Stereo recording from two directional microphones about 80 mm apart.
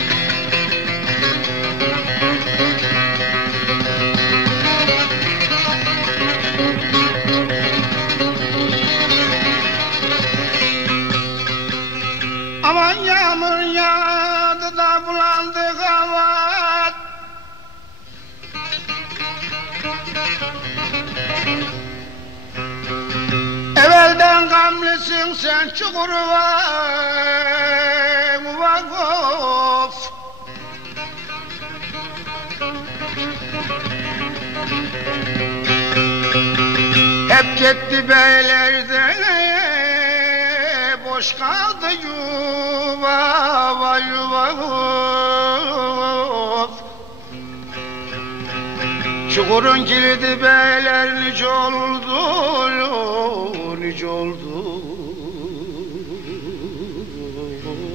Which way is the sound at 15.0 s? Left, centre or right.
Right.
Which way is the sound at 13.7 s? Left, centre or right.
Right.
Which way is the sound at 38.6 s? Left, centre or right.
Right.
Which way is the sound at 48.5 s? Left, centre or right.
Right.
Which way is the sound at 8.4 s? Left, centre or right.
Right.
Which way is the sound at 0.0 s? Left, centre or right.
Right.